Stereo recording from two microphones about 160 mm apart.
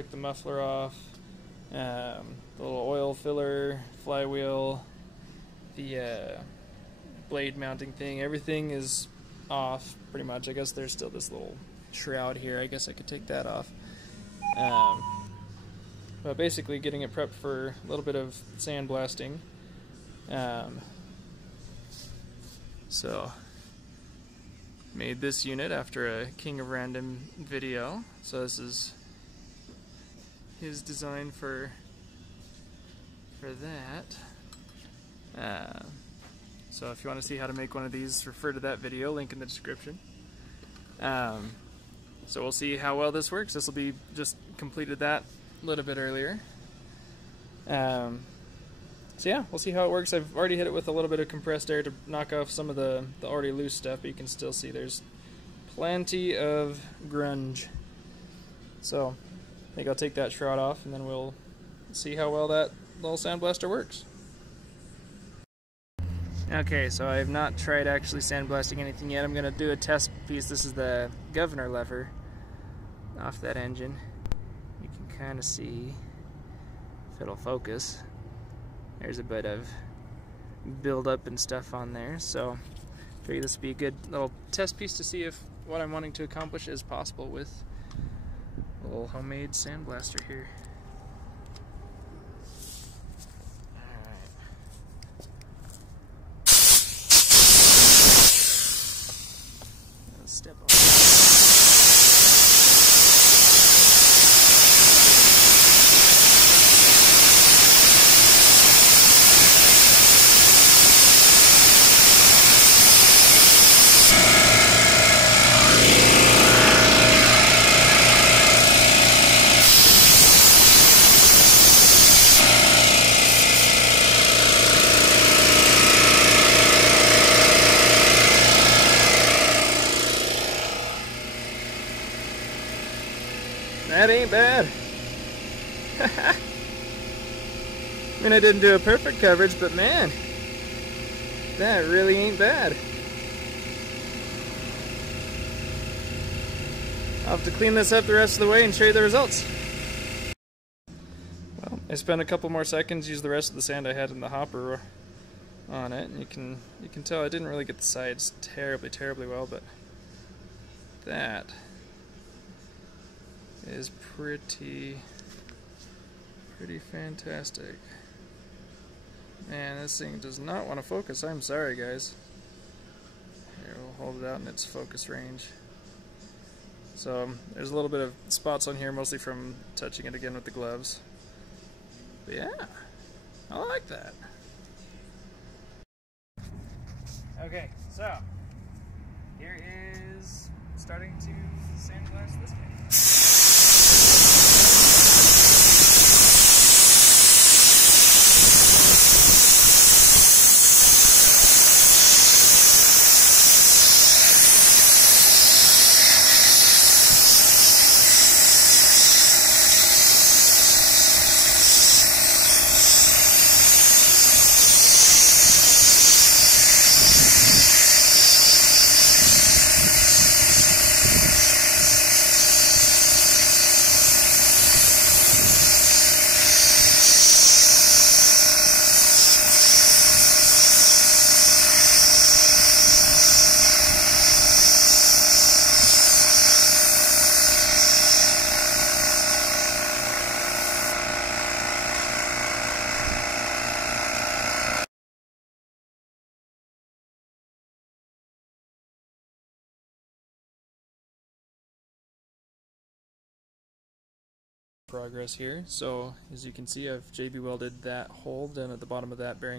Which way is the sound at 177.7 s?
25° left (ahead or behind).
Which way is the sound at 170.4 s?
15° left (ahead or behind).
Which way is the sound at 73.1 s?
10° right (ahead or behind).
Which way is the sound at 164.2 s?
5° left (ahead or behind).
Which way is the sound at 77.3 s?
20° right (ahead or behind).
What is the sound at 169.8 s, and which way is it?
Speech, 35° left (ahead or behind).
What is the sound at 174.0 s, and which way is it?
Speech, 10° left (ahead or behind).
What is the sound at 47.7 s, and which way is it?
Speech, 15° left (ahead or behind).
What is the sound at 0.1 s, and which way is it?
Speech, 10° left (ahead or behind).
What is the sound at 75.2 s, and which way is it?
Speech, 10° right (ahead or behind).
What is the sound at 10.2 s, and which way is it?
Speech, 20° left (ahead or behind).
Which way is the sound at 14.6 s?
5° left (ahead or behind).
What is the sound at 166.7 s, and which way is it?
Speech, 20° left (ahead or behind).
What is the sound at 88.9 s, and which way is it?
Speech, 5° right (ahead or behind).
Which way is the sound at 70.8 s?
10° right (ahead or behind).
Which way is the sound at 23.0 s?
5° left (ahead or behind).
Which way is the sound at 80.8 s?
5° right (ahead or behind).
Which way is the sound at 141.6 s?
20° right (ahead or behind).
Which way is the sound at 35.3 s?
5° left (ahead or behind).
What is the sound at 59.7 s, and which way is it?
Speech, 15° left (ahead or behind).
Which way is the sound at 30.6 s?
Centre (ahead or behind).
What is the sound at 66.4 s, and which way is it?
Speech, 5° right (ahead or behind).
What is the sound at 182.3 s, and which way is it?
Speech, 25° left (ahead or behind).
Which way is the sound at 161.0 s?
Centre (ahead or behind).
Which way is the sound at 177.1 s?
15° left (ahead or behind).